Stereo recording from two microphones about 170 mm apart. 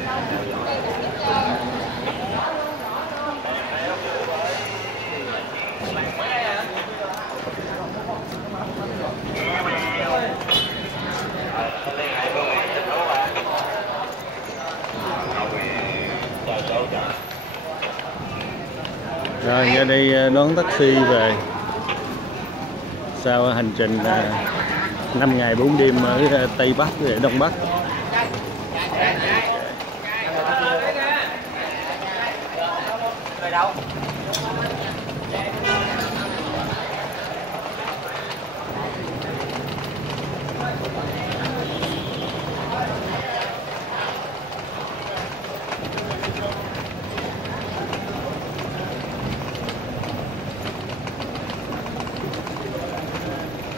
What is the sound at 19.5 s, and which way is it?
Speech, 25° left (ahead or behind).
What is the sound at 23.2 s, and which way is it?
Speech, 30° left (ahead or behind).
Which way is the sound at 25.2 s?
25° left (ahead or behind).